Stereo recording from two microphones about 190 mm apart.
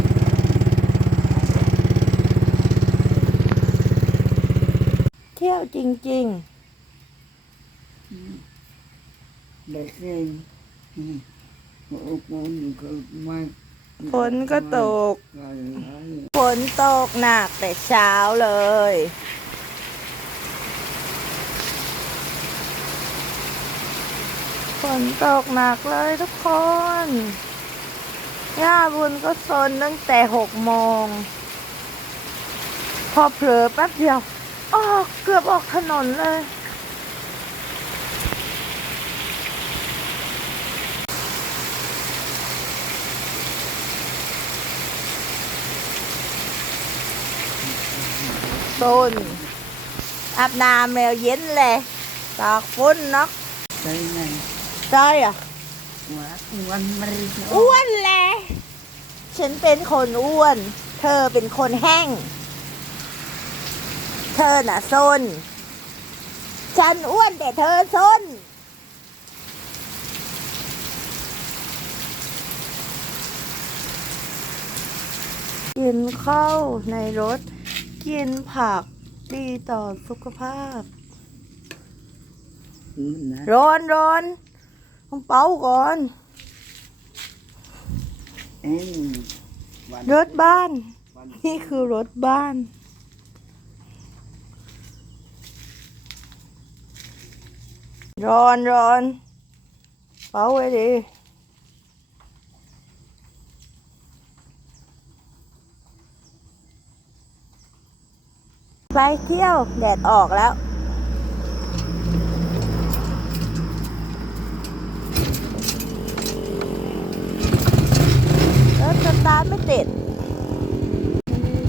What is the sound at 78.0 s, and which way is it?
A child's voice, 5° right (ahead or behind).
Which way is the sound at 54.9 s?
25° left (ahead or behind).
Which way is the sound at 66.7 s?
20° left (ahead or behind).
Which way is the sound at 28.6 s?
15° left (ahead or behind).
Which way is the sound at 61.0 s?
20° left (ahead or behind).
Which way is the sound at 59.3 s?
20° left (ahead or behind).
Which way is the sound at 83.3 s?
10° left (ahead or behind).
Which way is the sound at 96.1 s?
55° right (ahead or behind).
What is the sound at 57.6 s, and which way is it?
Speech, 35° left (ahead or behind).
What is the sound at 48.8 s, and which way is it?
Speech, 10° left (ahead or behind).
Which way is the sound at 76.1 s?
5° left (ahead or behind).